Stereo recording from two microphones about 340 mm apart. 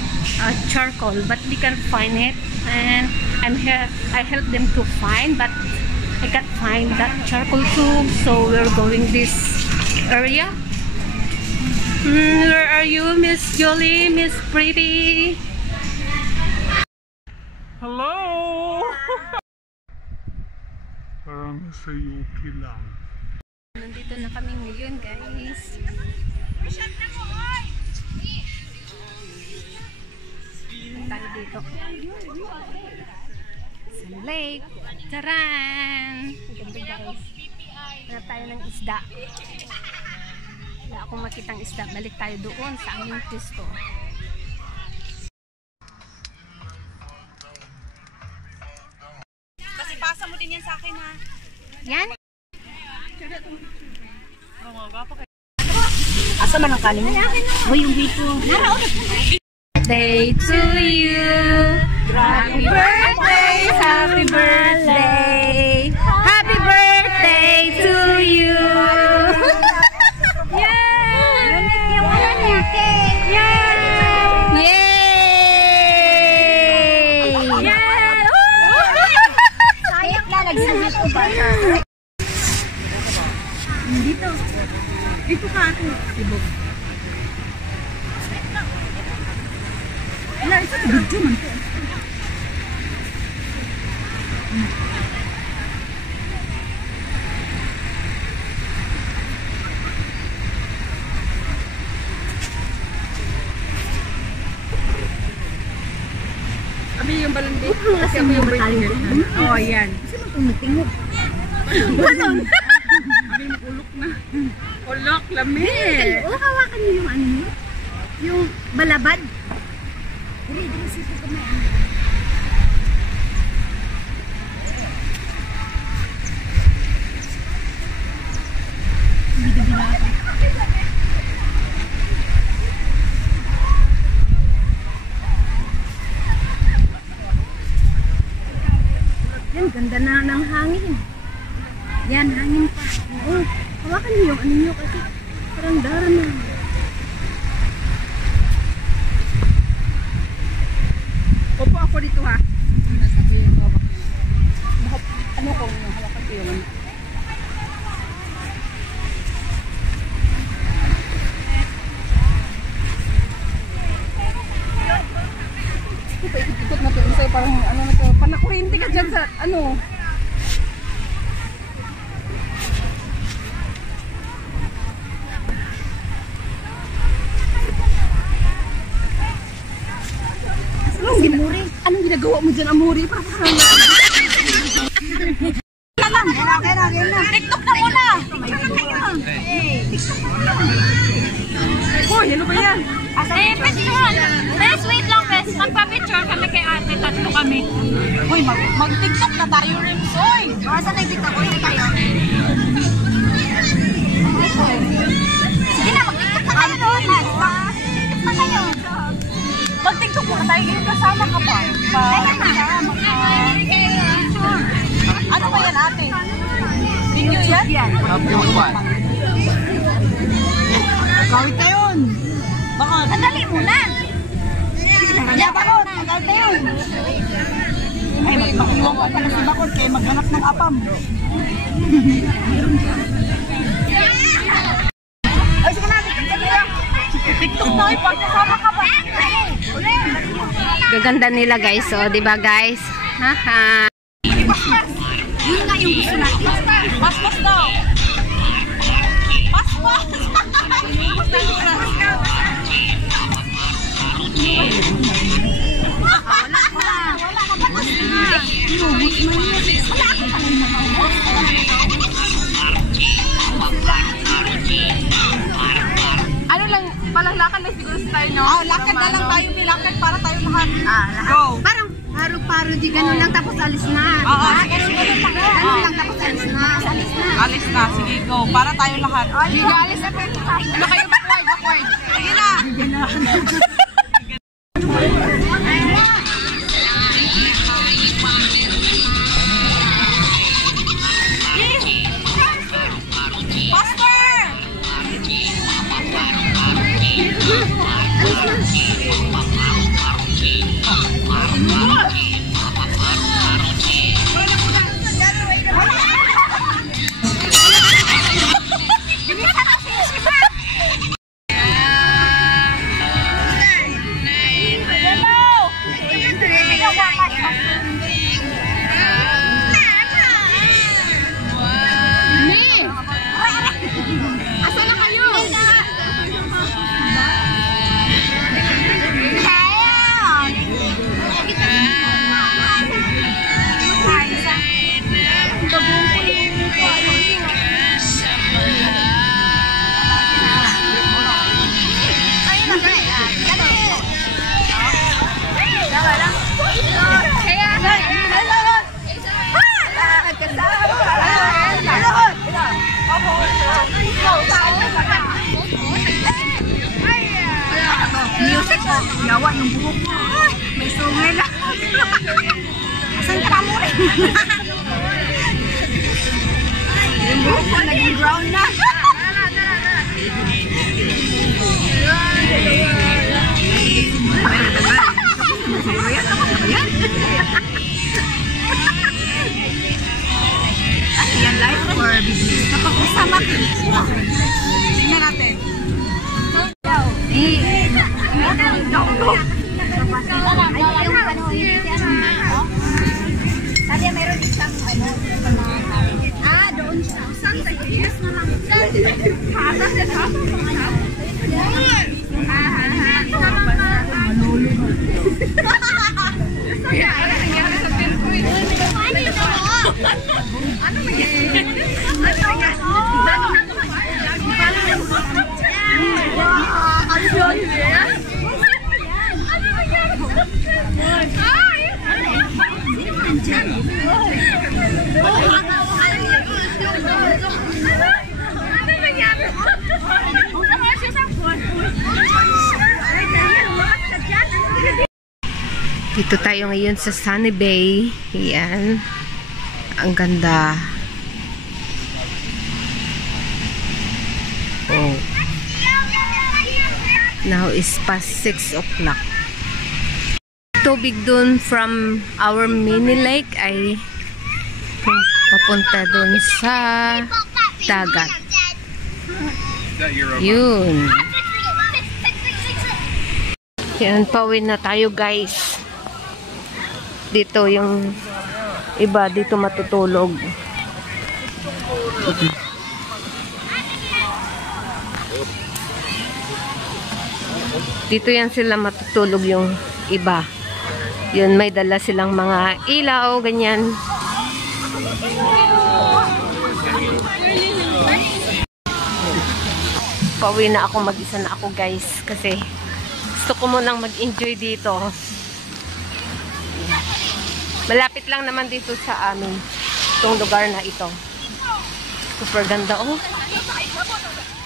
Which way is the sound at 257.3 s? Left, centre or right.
Centre.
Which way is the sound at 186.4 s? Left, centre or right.
Centre.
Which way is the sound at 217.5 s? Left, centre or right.
Centre.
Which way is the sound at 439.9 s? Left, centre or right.
Left.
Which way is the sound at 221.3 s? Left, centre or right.
Centre.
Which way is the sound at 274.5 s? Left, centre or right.
Centre.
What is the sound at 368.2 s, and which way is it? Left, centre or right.
Vehicle, centre.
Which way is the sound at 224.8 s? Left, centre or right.
Centre.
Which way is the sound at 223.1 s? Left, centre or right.
Centre.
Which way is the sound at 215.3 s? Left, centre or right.
Centre.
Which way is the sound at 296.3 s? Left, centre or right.
Centre.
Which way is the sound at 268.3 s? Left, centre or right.
Centre.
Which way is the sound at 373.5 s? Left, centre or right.
Left.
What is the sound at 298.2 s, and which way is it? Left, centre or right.
Music, centre.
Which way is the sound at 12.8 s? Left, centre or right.
Right.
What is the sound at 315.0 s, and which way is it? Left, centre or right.
Vehicle, centre.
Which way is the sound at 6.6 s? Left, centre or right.
Right.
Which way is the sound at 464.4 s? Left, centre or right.
Centre.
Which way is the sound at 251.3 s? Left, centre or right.
Centre.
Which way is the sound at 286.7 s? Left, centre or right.
Centre.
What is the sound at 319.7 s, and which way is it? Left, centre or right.
Music, centre.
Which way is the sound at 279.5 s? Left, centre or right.
Centre.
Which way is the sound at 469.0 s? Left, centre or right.
Centre.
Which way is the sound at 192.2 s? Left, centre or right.
Centre.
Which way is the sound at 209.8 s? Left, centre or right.
Centre.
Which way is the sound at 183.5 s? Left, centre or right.
Centre.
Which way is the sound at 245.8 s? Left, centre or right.
Centre.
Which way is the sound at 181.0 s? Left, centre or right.
Centre.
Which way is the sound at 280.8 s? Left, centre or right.
Centre.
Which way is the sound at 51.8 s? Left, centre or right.
Centre.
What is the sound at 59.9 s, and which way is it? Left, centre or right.
Female singing, centre.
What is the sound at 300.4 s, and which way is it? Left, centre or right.
Music, centre.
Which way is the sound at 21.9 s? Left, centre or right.
Left.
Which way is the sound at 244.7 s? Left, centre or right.
Left.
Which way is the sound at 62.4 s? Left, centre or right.
Left.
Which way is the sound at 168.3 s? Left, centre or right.
Centre.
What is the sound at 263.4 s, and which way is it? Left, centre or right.
Music, centre.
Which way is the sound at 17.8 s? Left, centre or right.
Centre.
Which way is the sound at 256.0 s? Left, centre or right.
Centre.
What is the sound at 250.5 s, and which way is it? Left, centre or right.
Music, centre.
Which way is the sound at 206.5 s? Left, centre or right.
Centre.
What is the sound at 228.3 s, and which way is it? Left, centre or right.
Speech, centre.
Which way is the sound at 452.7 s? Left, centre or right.
Left.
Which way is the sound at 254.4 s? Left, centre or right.
Centre.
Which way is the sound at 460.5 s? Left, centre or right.
Centre.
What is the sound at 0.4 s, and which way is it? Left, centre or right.
Speech, right.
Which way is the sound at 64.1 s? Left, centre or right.
Left.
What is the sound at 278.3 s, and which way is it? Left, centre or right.
Speech, centre.